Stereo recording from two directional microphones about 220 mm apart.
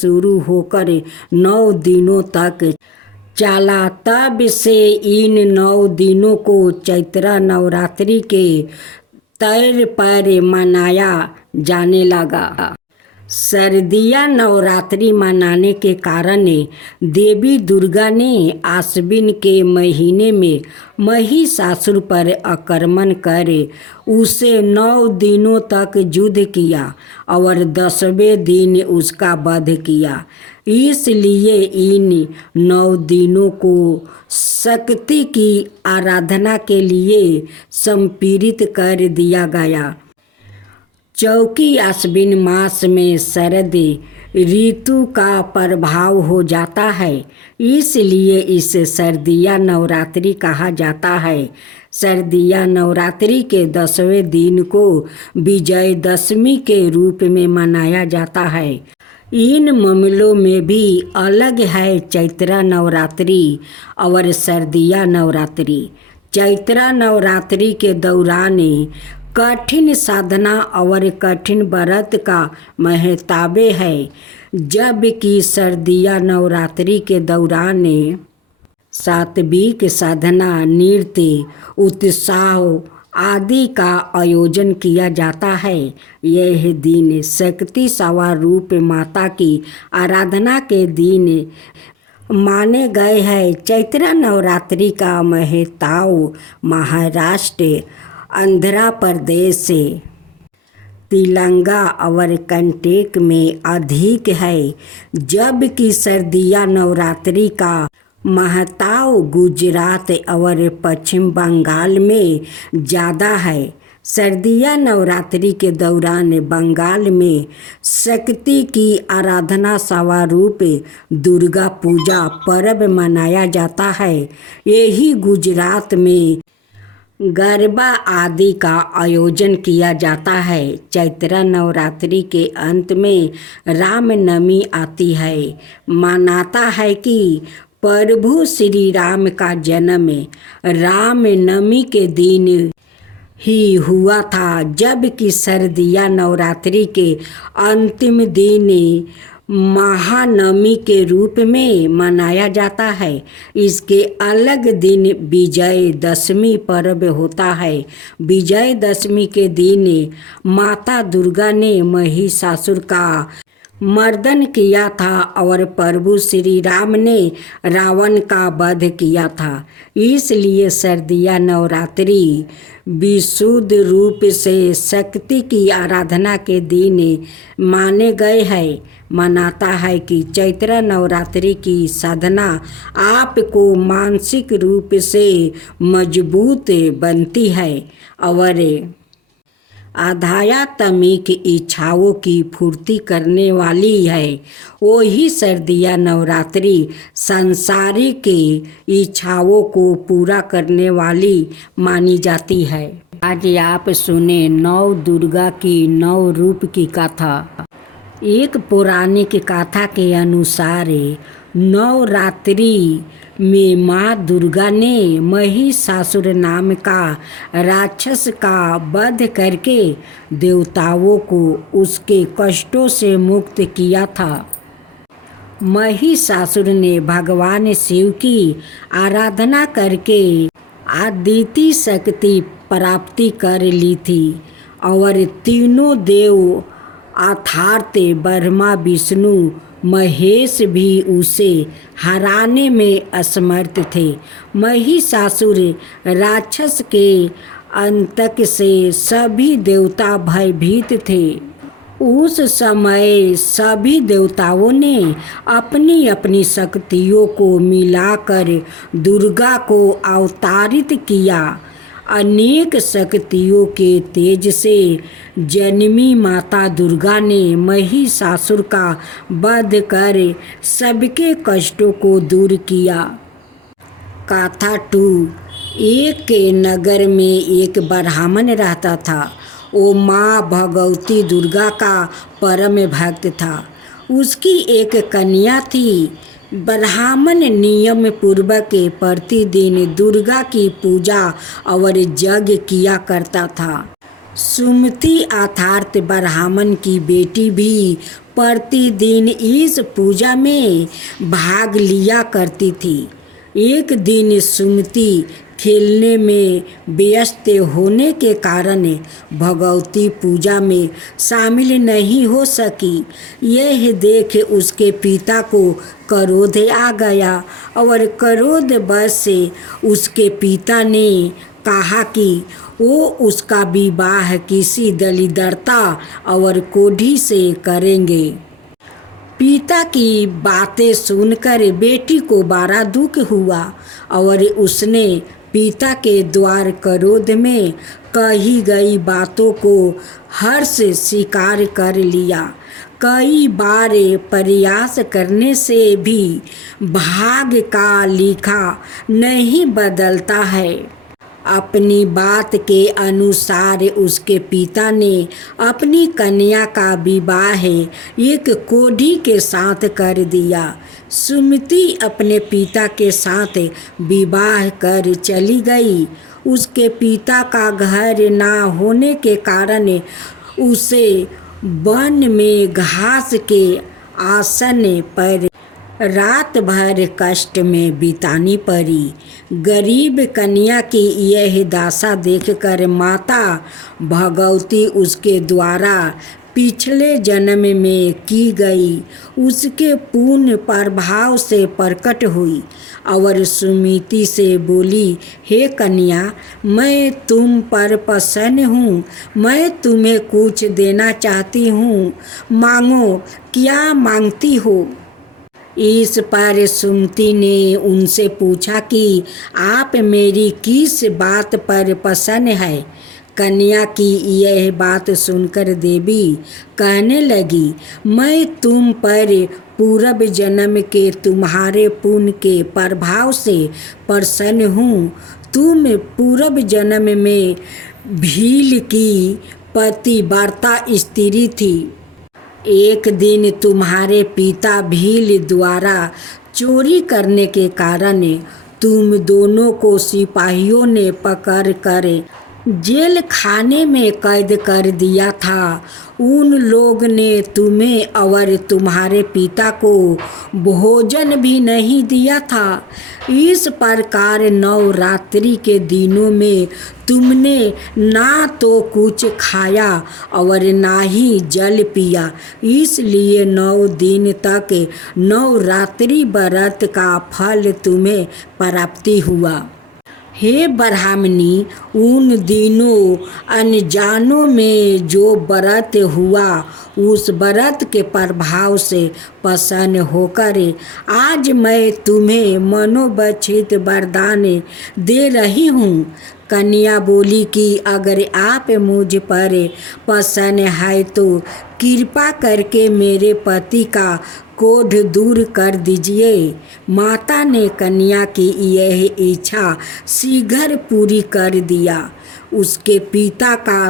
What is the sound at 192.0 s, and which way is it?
A woman's voice, 50° left (ahead or behind).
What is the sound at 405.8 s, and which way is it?
Speech, 50° left (ahead or behind).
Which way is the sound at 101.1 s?
50° left (ahead or behind).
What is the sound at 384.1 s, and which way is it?
Speech, 55° left (ahead or behind).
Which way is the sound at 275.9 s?
55° left (ahead or behind).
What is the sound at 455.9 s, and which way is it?
Speech, 55° left (ahead or behind).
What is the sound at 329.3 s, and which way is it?
Speech, 55° left (ahead or behind).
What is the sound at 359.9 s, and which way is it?
A woman's voice, 50° left (ahead or behind).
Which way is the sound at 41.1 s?
45° left (ahead or behind).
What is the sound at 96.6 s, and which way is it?
A woman's voice, 50° left (ahead or behind).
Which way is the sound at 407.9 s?
50° left (ahead or behind).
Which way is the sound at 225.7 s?
50° left (ahead or behind).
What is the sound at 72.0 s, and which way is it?
A woman's voice, 50° left (ahead or behind).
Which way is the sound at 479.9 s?
50° left (ahead or behind).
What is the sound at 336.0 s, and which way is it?
A woman's voice, 55° left (ahead or behind).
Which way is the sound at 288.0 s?
55° left (ahead or behind).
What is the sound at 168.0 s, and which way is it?
A woman's voice, 50° left (ahead or behind).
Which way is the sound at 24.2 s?
55° left (ahead or behind).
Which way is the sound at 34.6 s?
50° left (ahead or behind).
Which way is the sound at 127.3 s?
55° left (ahead or behind).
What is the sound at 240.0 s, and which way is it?
Speech, 50° left (ahead or behind).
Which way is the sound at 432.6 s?
55° left (ahead or behind).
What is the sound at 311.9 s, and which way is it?
Speech, 55° left (ahead or behind).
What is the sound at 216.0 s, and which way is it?
A woman's voice, 50° left (ahead or behind).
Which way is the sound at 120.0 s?
55° left (ahead or behind).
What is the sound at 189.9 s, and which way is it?
A woman's voice, 50° left (ahead or behind).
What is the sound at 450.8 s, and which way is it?
Speech, 55° left (ahead or behind).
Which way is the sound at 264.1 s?
50° left (ahead or behind).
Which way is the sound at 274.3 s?
55° left (ahead or behind).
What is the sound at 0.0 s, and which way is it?
Speech, 50° left (ahead or behind).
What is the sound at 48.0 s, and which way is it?
Speech, 45° left (ahead or behind).